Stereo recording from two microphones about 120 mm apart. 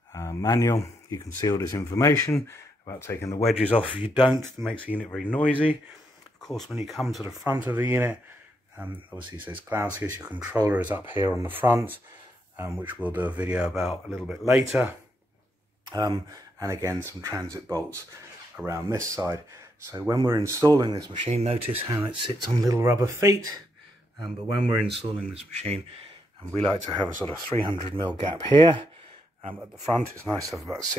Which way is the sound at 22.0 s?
40° right (ahead or behind).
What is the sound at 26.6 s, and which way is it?
Speech, 5° left (ahead or behind).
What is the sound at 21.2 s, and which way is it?
Speech, 60° right (ahead or behind).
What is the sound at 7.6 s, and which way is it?
Speech, 15° right (ahead or behind).